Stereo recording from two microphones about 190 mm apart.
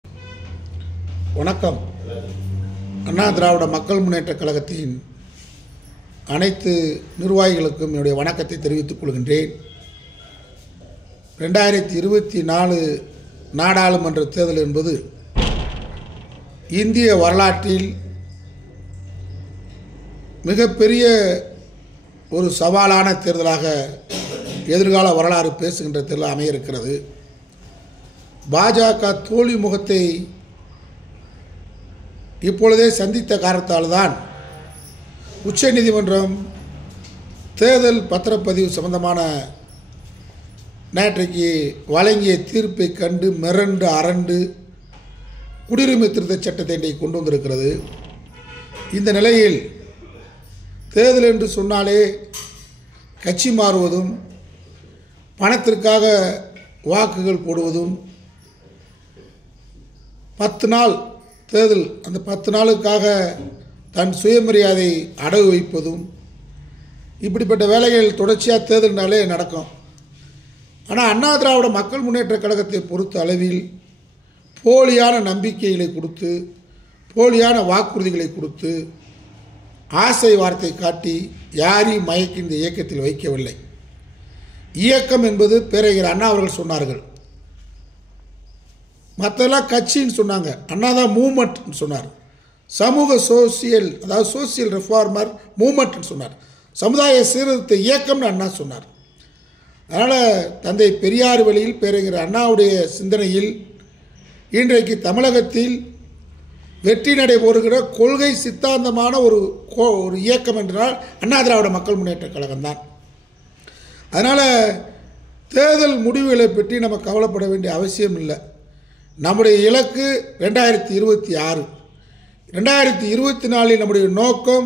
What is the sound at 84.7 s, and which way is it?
A man's voice, 10° right (ahead or behind).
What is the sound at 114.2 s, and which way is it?
Speech, 5° right (ahead or behind).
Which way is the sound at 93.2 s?
5° right (ahead or behind).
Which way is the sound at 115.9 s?
10° right (ahead or behind).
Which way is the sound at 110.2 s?
5° right (ahead or behind).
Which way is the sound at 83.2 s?
5° right (ahead or behind).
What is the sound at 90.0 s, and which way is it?
A man's voice, 5° right (ahead or behind).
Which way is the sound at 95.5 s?
15° right (ahead or behind).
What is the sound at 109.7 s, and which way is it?
Speech, 15° right (ahead or behind).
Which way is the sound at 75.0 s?
5° right (ahead or behind).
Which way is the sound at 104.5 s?
5° right (ahead or behind).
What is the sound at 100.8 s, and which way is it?
A man's voice, 5° right (ahead or behind).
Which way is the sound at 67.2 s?
10° right (ahead or behind).